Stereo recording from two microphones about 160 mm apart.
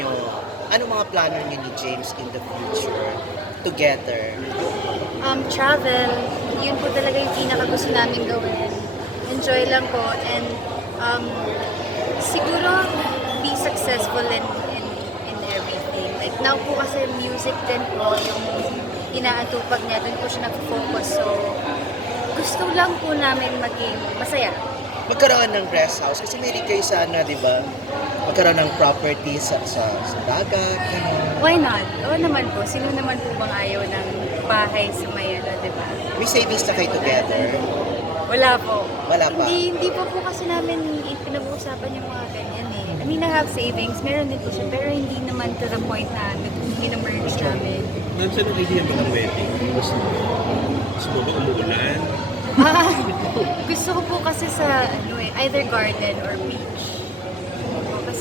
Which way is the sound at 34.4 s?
15° right (ahead or behind).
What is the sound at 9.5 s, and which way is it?
Speech, 15° right (ahead or behind).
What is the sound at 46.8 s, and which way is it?
Speech, 15° right (ahead or behind).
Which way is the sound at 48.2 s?
70° right (ahead or behind).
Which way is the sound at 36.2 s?
75° right (ahead or behind).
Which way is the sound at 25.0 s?
75° right (ahead or behind).